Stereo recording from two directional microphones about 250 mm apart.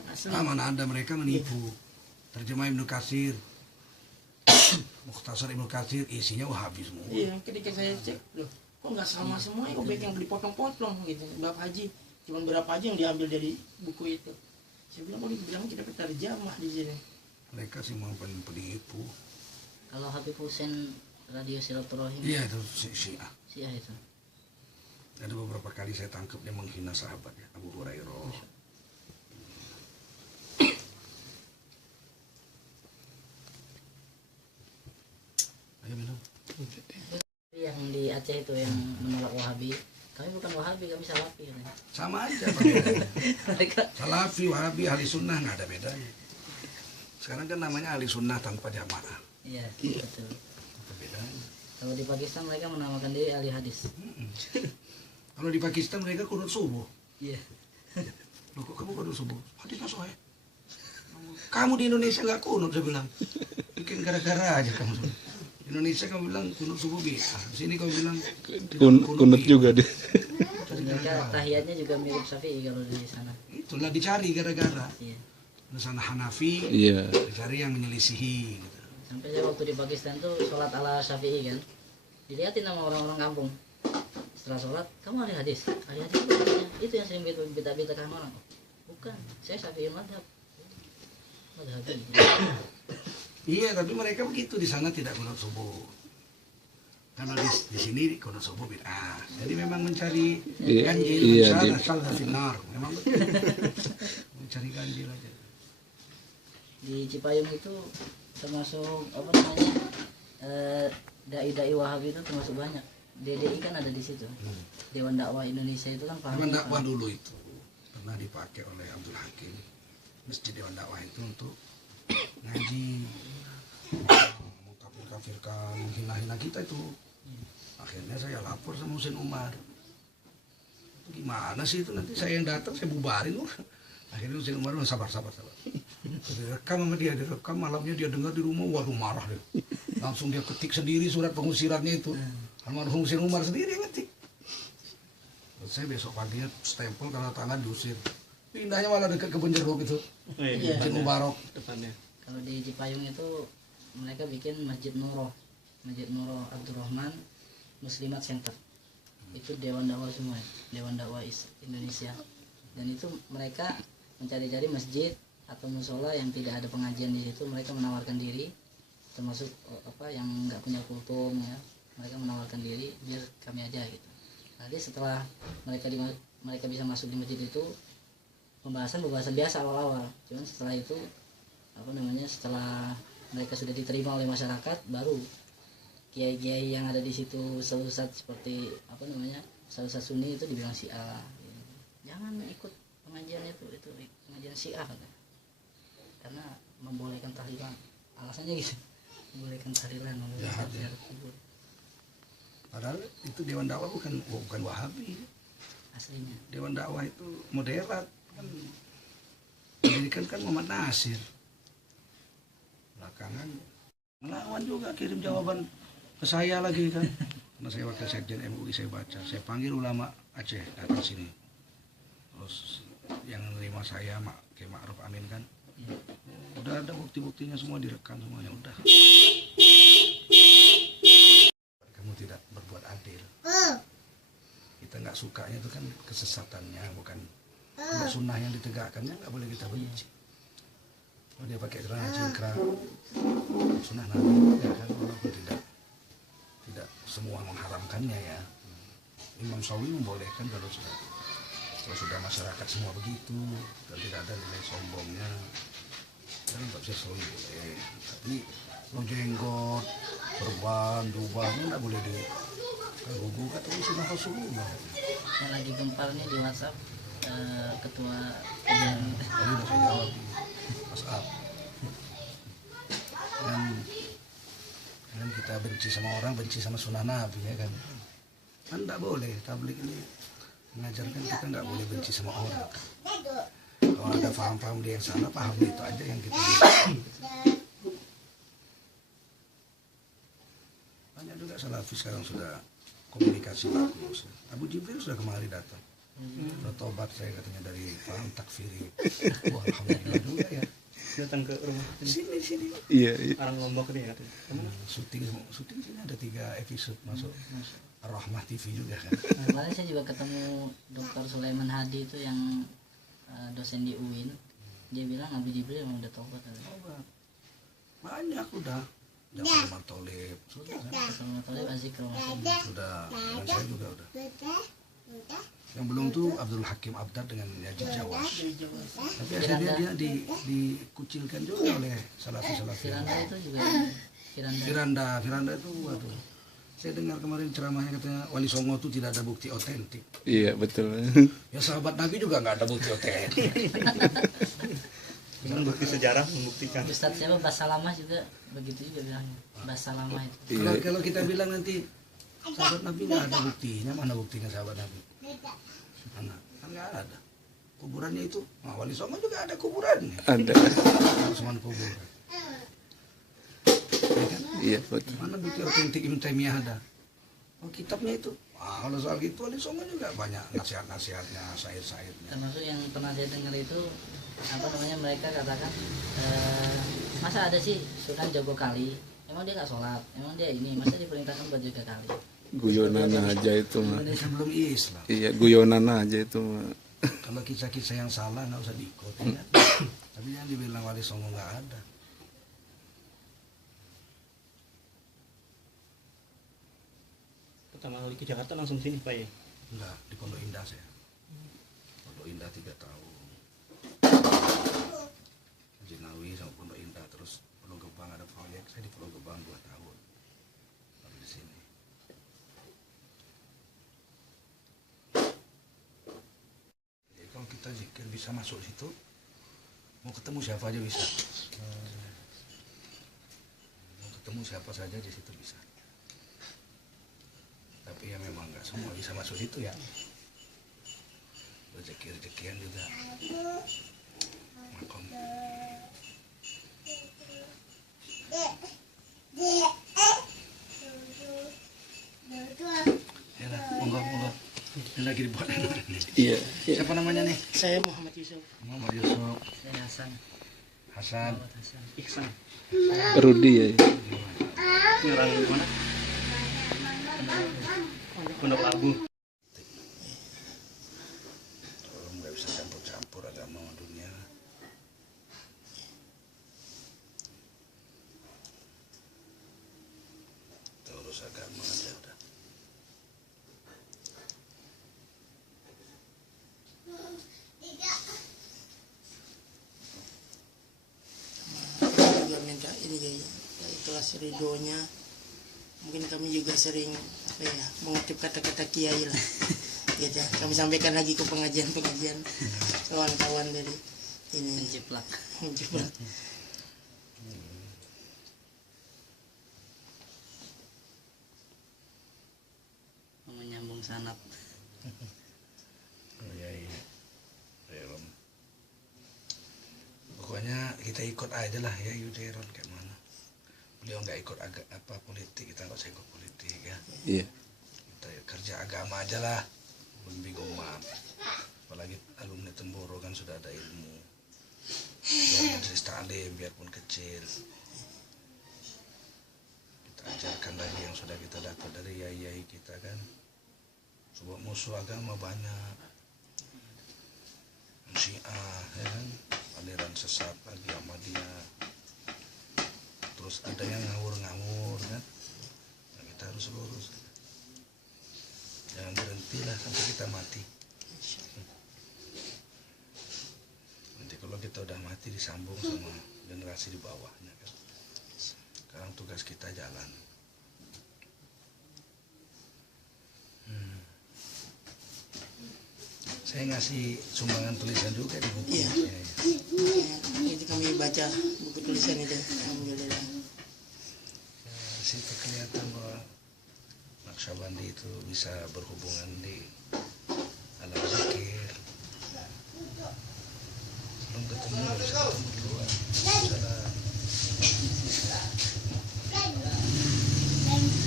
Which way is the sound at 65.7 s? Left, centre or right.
Centre.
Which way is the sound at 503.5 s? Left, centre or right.
Right.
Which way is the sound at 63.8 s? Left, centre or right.
Centre.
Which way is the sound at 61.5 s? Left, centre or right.
Centre.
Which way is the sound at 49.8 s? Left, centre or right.
Right.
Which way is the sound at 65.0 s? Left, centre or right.
Right.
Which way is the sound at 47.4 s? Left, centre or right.
Centre.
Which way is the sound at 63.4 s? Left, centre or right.
Right.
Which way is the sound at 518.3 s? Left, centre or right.
Centre.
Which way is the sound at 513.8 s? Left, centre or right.
Centre.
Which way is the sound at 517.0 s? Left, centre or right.
Centre.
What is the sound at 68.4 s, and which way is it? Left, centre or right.
A man's voice, right.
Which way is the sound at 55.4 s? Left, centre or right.
Centre.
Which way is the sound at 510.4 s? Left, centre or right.
Centre.